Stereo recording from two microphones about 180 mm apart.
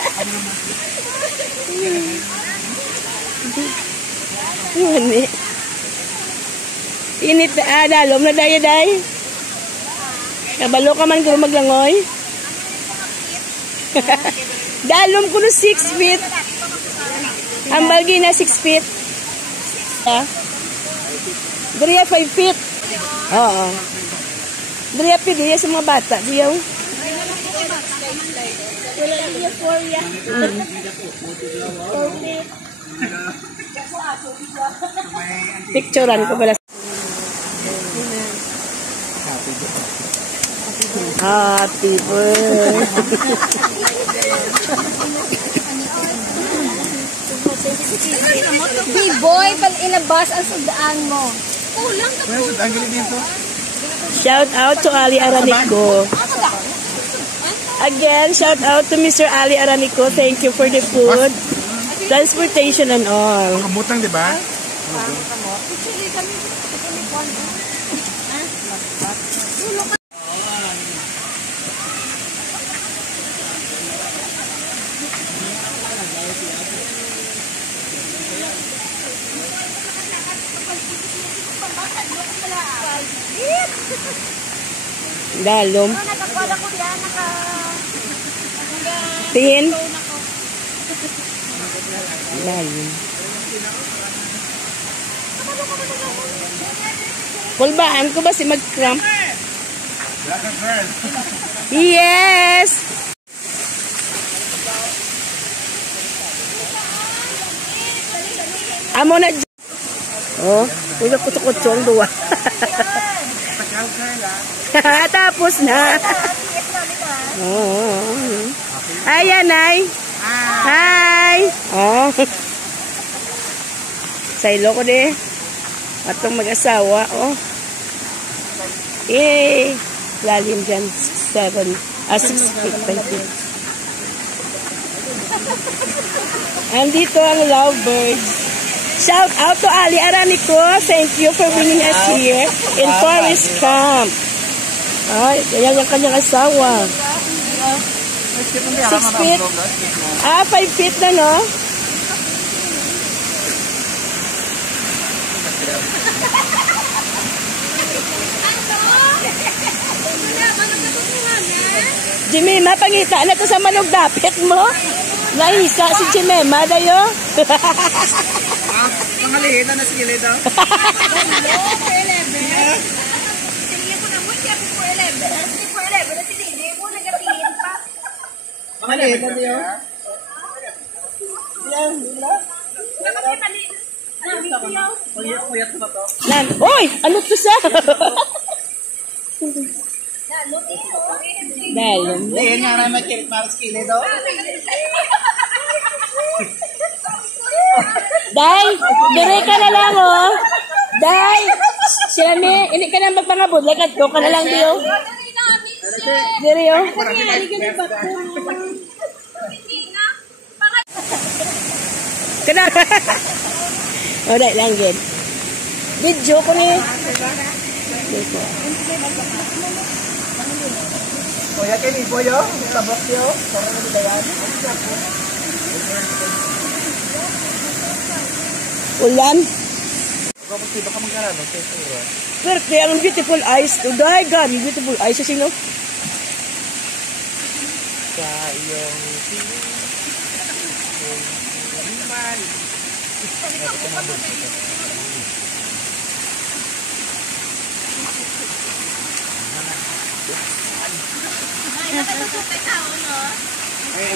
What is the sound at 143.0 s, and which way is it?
Speech, 5° left (ahead or behind).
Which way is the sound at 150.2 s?
10° left (ahead or behind).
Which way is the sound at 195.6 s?
40° right (ahead or behind).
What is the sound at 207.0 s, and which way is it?
A woman's voice, 35° left (ahead or behind).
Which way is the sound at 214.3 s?
25° left (ahead or behind).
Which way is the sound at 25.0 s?
10° left (ahead or behind).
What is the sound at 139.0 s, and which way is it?
Speech, 10° left (ahead or behind).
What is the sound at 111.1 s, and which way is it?
Speech, 5° left (ahead or behind).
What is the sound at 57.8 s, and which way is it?
Speech, 15° right (ahead or behind).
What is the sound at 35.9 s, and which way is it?
Speech, 5° right (ahead or behind).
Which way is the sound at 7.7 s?
55° left (ahead or behind).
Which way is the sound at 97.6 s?
10° left (ahead or behind).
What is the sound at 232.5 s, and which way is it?
Speech, 10° left (ahead or behind).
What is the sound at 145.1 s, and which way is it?
Speech, 5° left (ahead or behind).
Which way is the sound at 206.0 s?
20° left (ahead or behind).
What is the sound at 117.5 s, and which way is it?
Speech, 5° left (ahead or behind).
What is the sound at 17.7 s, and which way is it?
Speech, 40° left (ahead or behind).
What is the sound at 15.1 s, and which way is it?
Speech, 10° left (ahead or behind).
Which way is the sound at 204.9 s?
25° right (ahead or behind).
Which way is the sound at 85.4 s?
10° left (ahead or behind).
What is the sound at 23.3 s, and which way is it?
Speech, 15° left (ahead or behind).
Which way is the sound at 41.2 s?
15° right (ahead or behind).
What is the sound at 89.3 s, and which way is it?
Speech, 10° left (ahead or behind).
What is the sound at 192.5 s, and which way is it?
Music, 30° right (ahead or behind).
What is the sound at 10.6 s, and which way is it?
Speech, 10° left (ahead or behind).